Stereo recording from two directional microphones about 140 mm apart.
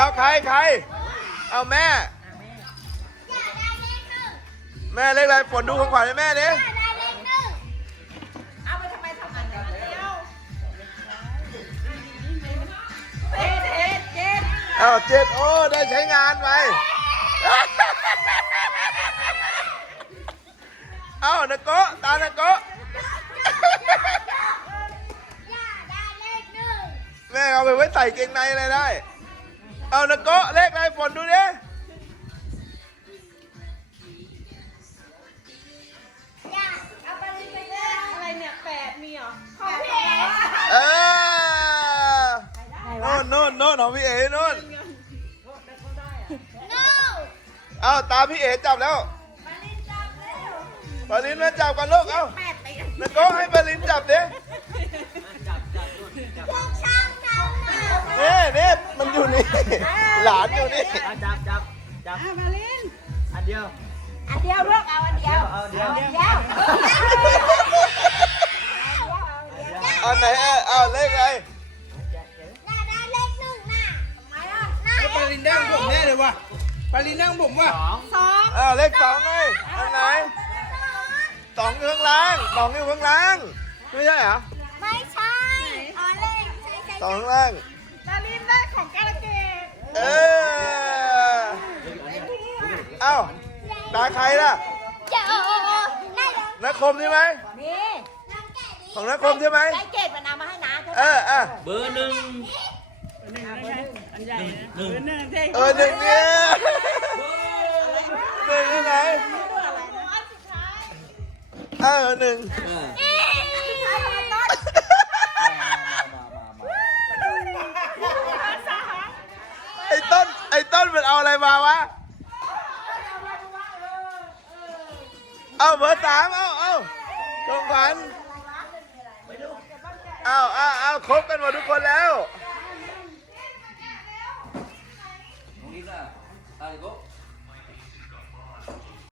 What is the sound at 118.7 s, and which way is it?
Chatter, centre (ahead or behind).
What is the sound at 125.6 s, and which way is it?
A man's voice, 10° left (ahead or behind).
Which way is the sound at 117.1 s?
5° left (ahead or behind).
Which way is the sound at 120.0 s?
25° left (ahead or behind).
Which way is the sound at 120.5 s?
10° left (ahead or behind).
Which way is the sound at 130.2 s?
Centre (ahead or behind).